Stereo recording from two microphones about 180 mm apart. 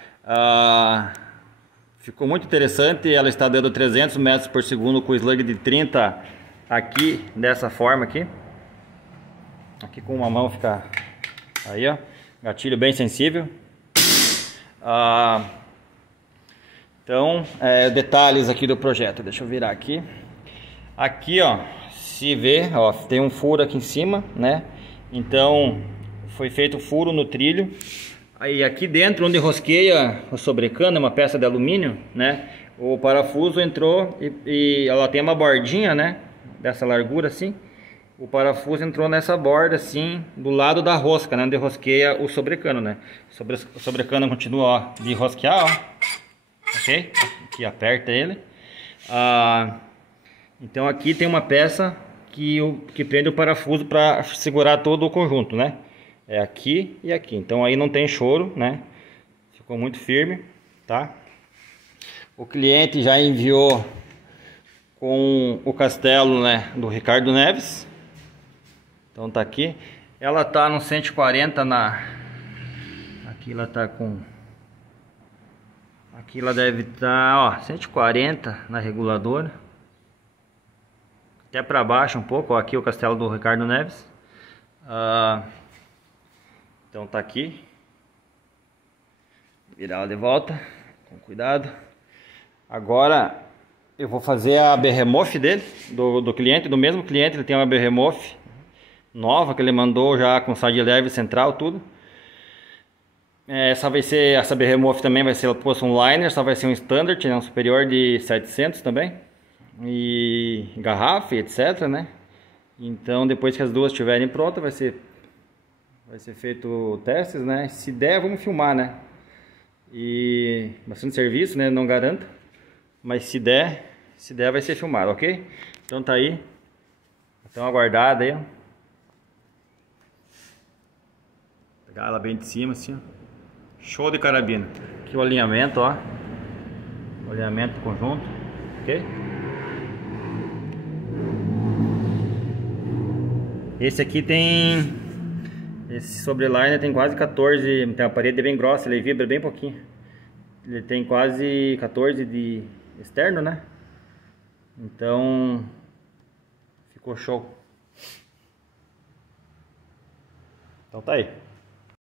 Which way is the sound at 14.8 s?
5° right (ahead or behind).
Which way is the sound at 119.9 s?
20° right (ahead or behind).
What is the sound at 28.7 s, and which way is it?
A man's voice, 15° left (ahead or behind).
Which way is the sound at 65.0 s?
20° left (ahead or behind).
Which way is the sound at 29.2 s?
5° right (ahead or behind).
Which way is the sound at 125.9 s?
30° right (ahead or behind).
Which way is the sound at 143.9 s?
10° right (ahead or behind).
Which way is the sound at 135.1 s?
30° right (ahead or behind).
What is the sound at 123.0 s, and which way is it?
Speech, 5° right (ahead or behind).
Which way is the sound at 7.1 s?
Centre (ahead or behind).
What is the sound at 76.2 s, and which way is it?
Speech, 10° left (ahead or behind).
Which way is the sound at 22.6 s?
5° left (ahead or behind).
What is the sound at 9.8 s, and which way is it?
Speech, 10° left (ahead or behind).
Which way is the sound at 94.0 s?
25° left (ahead or behind).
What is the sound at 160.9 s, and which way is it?
A man's voice, 20° right (ahead or behind).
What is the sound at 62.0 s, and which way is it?
Speech, 10° left (ahead or behind).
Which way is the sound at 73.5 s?
5° right (ahead or behind).